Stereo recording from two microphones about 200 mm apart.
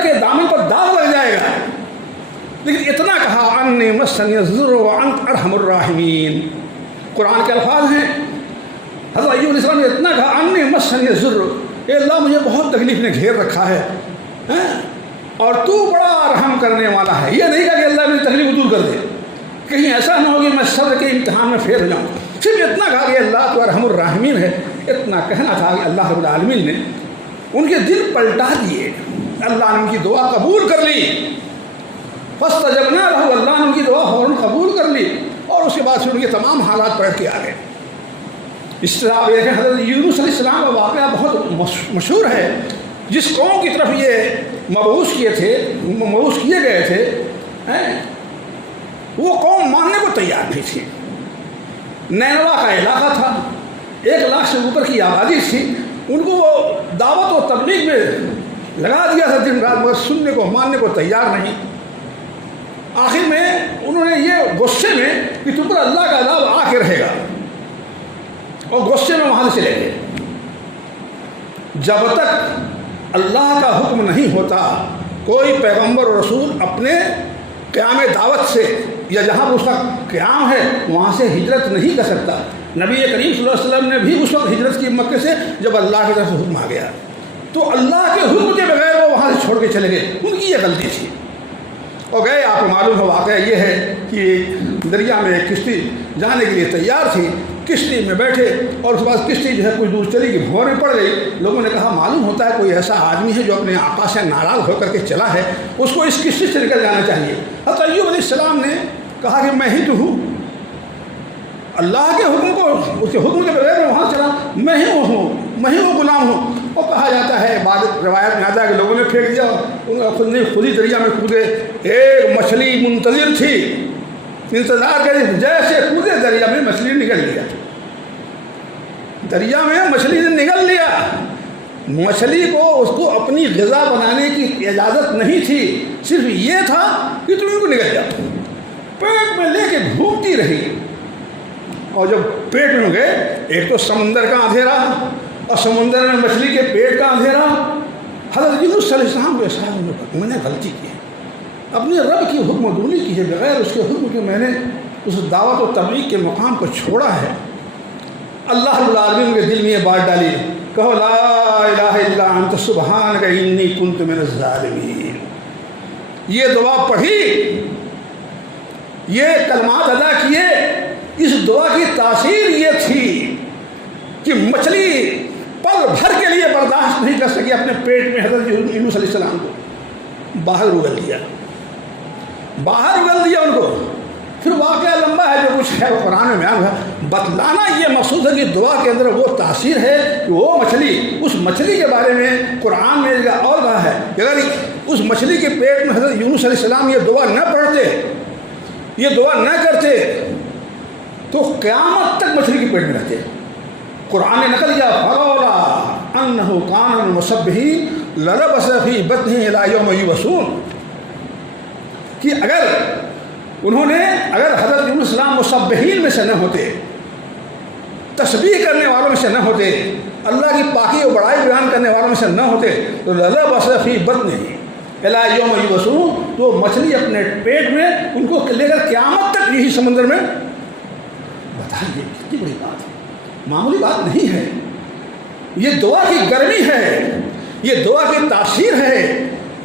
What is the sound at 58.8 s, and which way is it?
A man's voice, 55° right (ahead or behind).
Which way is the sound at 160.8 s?
45° right (ahead or behind).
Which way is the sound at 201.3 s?
45° right (ahead or behind).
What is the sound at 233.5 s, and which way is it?
A man's voice, 45° right (ahead or behind).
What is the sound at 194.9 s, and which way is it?
A man's voice, 50° right (ahead or behind).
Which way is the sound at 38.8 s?
50° right (ahead or behind).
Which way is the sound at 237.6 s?
55° right (ahead or behind).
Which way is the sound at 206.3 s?
45° right (ahead or behind).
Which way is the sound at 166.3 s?
55° right (ahead or behind).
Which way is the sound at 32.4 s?
50° right (ahead or behind).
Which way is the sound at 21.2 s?
55° right (ahead or behind).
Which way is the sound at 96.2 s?
55° right (ahead or behind).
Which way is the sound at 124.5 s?
55° right (ahead or behind).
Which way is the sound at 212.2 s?
45° right (ahead or behind).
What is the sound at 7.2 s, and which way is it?
A man's voice, 55° right (ahead or behind).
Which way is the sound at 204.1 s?
50° right (ahead or behind).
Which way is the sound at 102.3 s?
55° right (ahead or behind).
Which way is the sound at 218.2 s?
50° right (ahead or behind).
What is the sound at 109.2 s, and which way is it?
A man's voice, 50° right (ahead or behind).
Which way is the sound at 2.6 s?
60° right (ahead or behind).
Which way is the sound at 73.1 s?
50° right (ahead or behind).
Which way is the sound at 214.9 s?
45° right (ahead or behind).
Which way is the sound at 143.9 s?
55° right (ahead or behind).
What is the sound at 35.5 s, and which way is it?
A man's voice, 55° right (ahead or behind).